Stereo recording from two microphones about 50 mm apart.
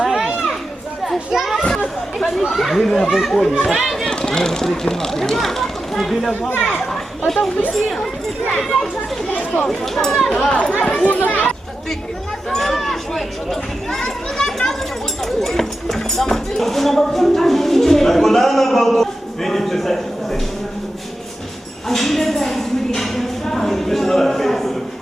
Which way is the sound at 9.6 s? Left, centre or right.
Centre.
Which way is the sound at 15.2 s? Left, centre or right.
Centre.